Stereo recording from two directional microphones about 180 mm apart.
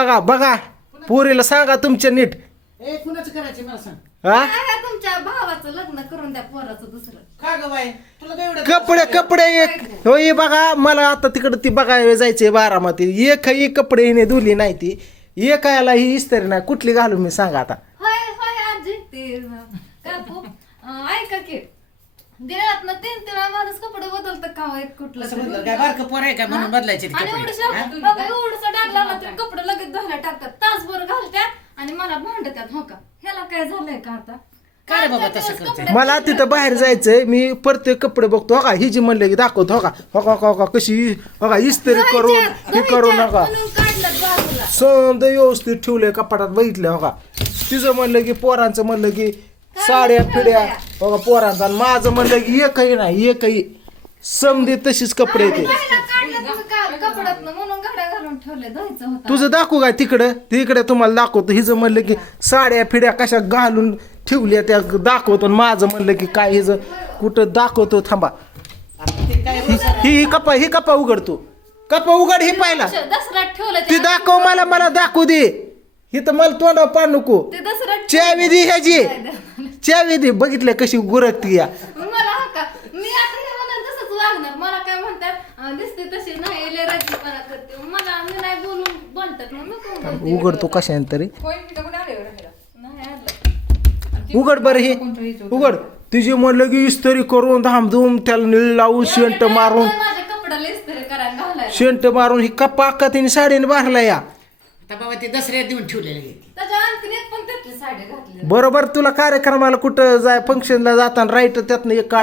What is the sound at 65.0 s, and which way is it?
Speech, 5° left (ahead or behind).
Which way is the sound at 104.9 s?
65° left (ahead or behind).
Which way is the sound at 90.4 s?
15° left (ahead or behind).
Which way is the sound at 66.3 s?
25° left (ahead or behind).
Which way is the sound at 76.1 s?
15° right (ahead or behind).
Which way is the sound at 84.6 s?
70° left (ahead or behind).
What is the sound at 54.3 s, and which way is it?
Speech, 10° left (ahead or behind).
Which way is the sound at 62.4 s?
15° left (ahead or behind).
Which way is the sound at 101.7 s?
5° right (ahead or behind).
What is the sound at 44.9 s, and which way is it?
Speech, 15° right (ahead or behind).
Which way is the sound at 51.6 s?
5° right (ahead or behind).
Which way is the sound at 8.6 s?
Centre (ahead or behind).